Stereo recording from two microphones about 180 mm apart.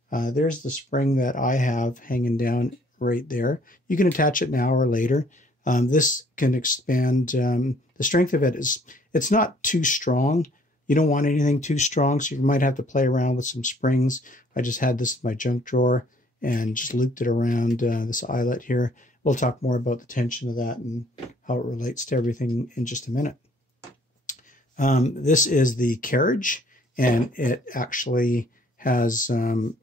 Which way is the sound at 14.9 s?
45° left (ahead or behind).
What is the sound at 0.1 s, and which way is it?
Speech, 45° left (ahead or behind).